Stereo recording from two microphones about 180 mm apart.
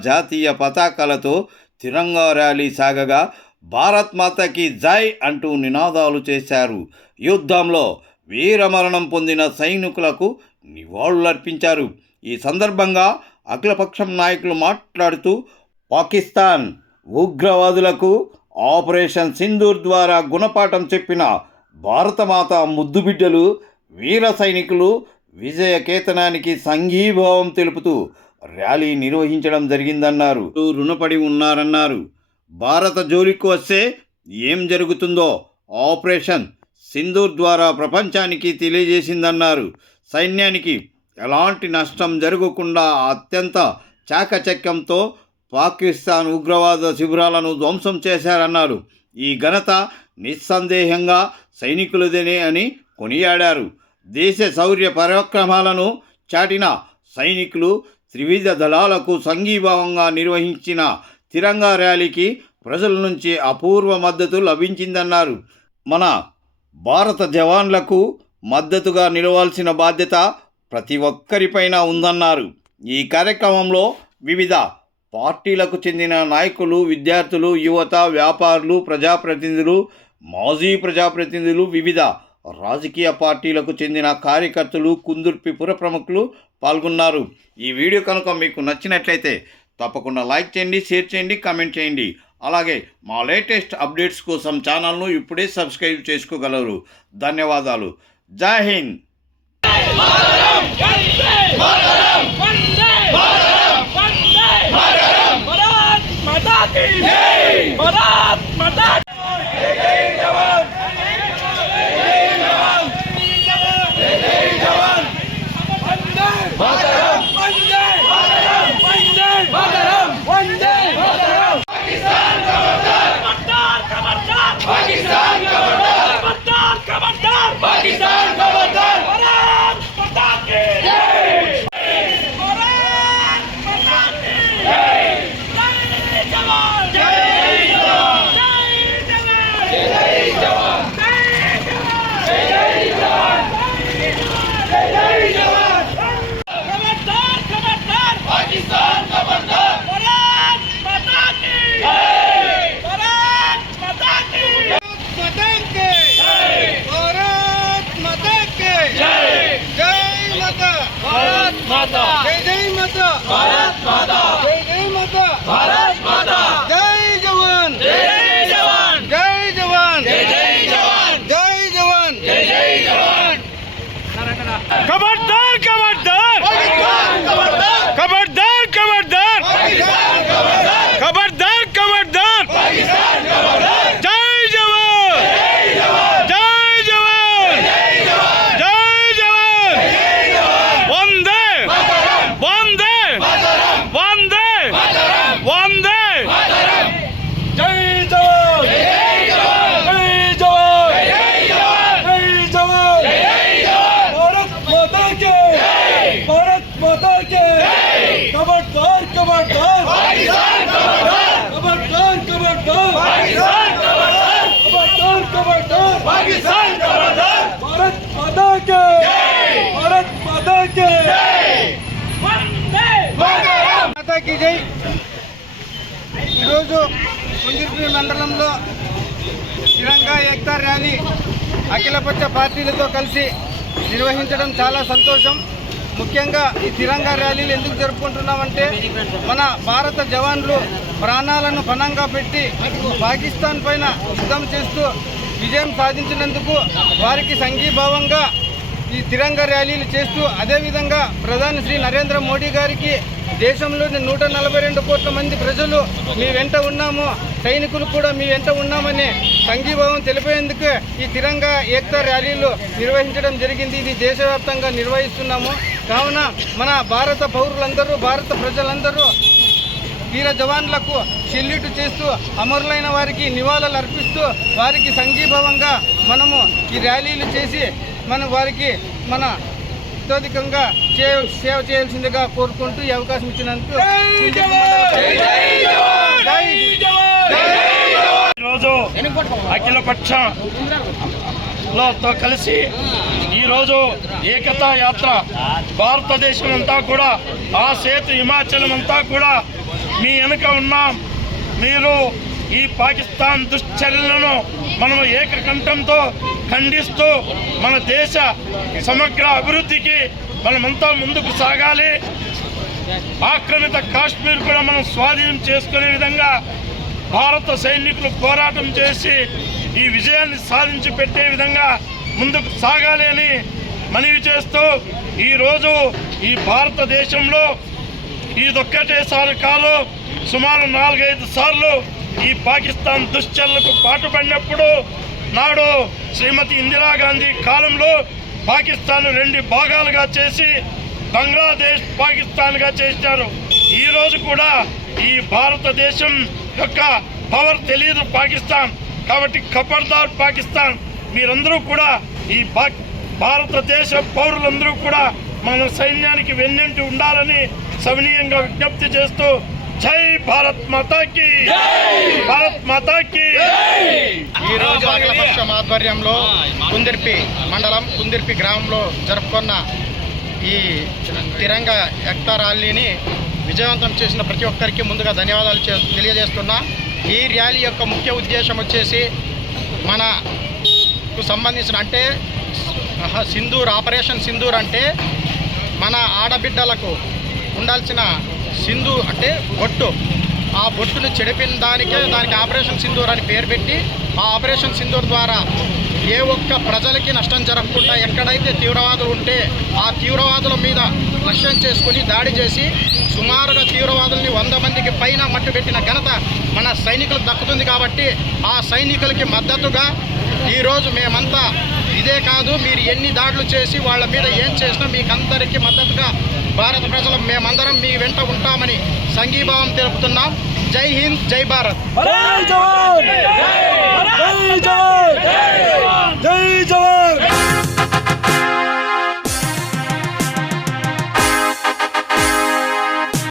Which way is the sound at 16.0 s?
15° right (ahead or behind).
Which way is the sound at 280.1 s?
10° right (ahead or behind).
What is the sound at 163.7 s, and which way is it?
Chant, 15° left (ahead or behind).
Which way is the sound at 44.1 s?
10° right (ahead or behind).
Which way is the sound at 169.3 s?
10° right (ahead or behind).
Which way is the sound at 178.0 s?
5° left (ahead or behind).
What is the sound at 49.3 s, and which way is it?
Speech, 5° right (ahead or behind).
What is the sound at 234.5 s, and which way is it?
Speech, 10° right (ahead or behind).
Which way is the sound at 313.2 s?
15° right (ahead or behind).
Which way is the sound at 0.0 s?
Centre (ahead or behind).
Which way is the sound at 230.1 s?
10° right (ahead or behind).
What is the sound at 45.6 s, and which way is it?
Speech, 5° right (ahead or behind).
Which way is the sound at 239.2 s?
10° right (ahead or behind).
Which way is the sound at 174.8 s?
10° left (ahead or behind).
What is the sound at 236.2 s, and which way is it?
Speech, 5° right (ahead or behind).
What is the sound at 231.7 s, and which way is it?
Speech, 10° right (ahead or behind).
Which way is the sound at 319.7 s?
15° right (ahead or behind).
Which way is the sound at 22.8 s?
15° right (ahead or behind).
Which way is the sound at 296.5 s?
15° right (ahead or behind).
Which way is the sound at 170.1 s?
55° right (ahead or behind).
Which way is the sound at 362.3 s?
15° right (ahead or behind).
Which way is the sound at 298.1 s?
15° right (ahead or behind).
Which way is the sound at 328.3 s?
15° right (ahead or behind).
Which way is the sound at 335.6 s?
20° right (ahead or behind).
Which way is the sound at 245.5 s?
10° right (ahead or behind).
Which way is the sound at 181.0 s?
Centre (ahead or behind).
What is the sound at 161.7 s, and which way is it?
Vehicle, centre (ahead or behind).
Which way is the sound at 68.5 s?
Centre (ahead or behind).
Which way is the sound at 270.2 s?
5° right (ahead or behind).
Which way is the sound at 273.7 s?
5° right (ahead or behind).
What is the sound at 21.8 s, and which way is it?
Speech, 15° right (ahead or behind).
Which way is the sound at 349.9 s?
20° right (ahead or behind).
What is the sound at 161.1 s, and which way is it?
Vehicle, 15° right (ahead or behind).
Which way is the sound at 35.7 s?
5° right (ahead or behind).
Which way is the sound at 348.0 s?
15° right (ahead or behind).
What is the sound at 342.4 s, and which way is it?
Speech, 20° right (ahead or behind).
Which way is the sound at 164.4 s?
30° left (ahead or behind).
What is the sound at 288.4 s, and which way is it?
Speech, 10° right (ahead or behind).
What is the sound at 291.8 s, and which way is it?
Speech, 20° right (ahead or behind).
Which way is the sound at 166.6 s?
20° left (ahead or behind).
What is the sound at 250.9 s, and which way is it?
Speech, 10° right (ahead or behind).